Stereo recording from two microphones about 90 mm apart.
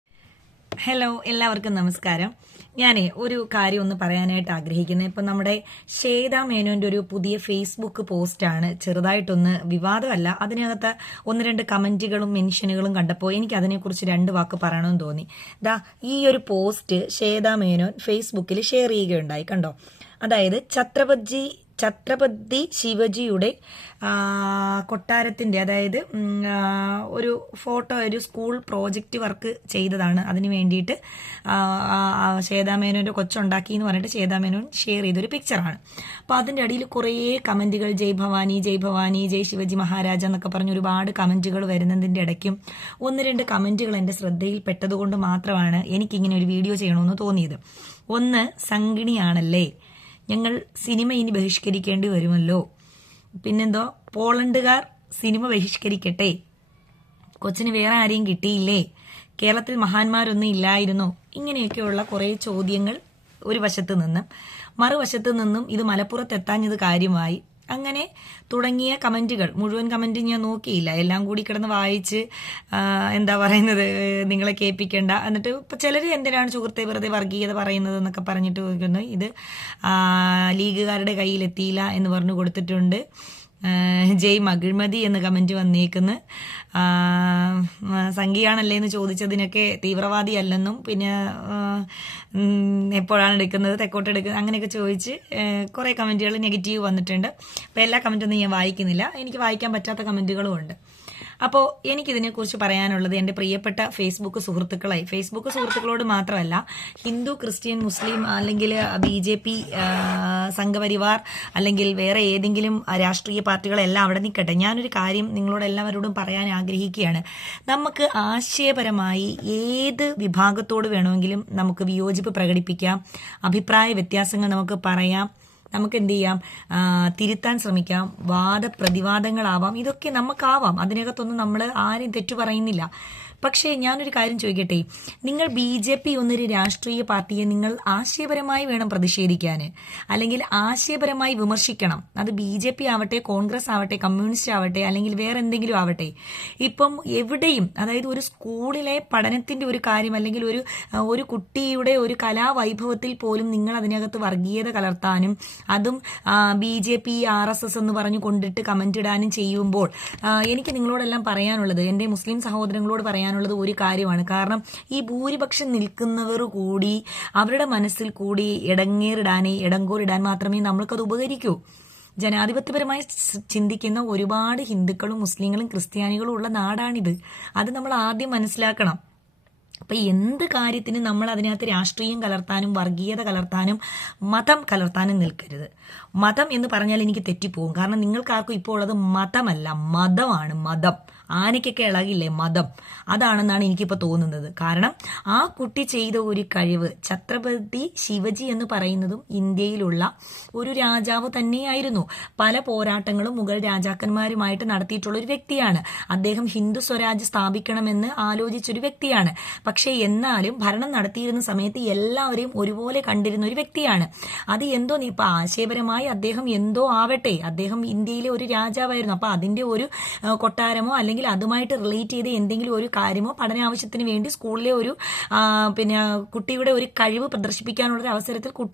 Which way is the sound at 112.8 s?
35° right (ahead or behind).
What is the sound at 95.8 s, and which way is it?
Speech, 35° right (ahead or behind).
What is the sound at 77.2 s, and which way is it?
Speech, 15° right (ahead or behind).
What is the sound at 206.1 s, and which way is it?
Speech, 25° right (ahead or behind).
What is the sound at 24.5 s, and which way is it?
Speech, 40° right (ahead or behind).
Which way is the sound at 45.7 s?
25° right (ahead or behind).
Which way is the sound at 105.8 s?
20° right (ahead or behind).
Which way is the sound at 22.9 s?
15° right (ahead or behind).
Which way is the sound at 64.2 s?
25° right (ahead or behind).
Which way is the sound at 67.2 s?
35° right (ahead or behind).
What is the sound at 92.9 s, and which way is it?
A woman's voice, 25° right (ahead or behind).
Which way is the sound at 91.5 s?
20° right (ahead or behind).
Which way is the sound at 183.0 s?
25° right (ahead or behind).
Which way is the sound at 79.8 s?
30° right (ahead or behind).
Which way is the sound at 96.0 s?
15° right (ahead or behind).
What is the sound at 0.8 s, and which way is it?
A woman's voice, 20° right (ahead or behind).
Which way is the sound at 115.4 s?
20° right (ahead or behind).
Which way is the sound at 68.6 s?
25° right (ahead or behind).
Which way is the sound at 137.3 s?
25° right (ahead or behind).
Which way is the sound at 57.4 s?
25° right (ahead or behind).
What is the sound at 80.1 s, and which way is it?
Speech, 30° right (ahead or behind).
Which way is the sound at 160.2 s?
25° right (ahead or behind).